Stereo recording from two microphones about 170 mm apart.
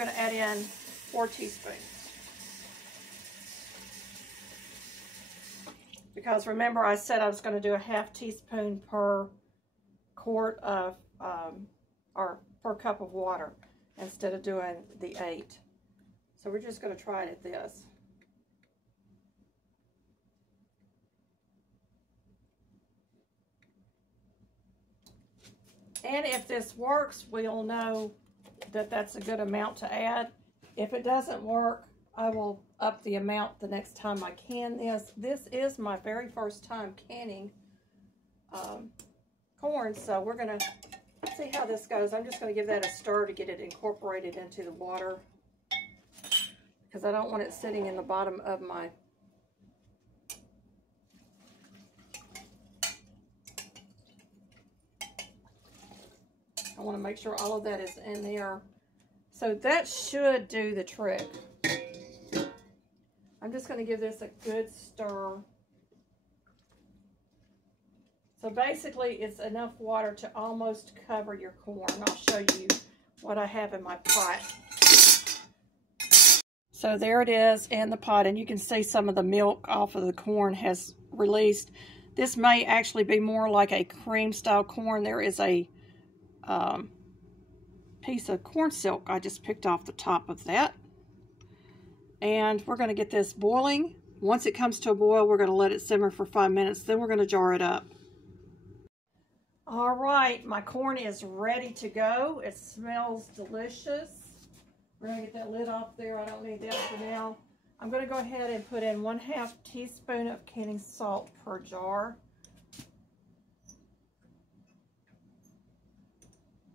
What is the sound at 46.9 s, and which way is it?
Speech, 10° right (ahead or behind).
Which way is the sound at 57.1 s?
Centre (ahead or behind).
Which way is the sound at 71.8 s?
15° right (ahead or behind).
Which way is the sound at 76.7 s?
10° right (ahead or behind).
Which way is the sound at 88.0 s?
Centre (ahead or behind).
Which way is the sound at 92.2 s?
Centre (ahead or behind).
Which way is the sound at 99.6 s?
10° left (ahead or behind).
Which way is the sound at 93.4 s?
Centre (ahead or behind).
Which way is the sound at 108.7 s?
5° left (ahead or behind).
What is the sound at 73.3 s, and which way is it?
A woman's voice, 5° left (ahead or behind).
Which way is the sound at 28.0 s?
5° right (ahead or behind).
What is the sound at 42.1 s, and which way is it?
A woman's voice, 10° right (ahead or behind).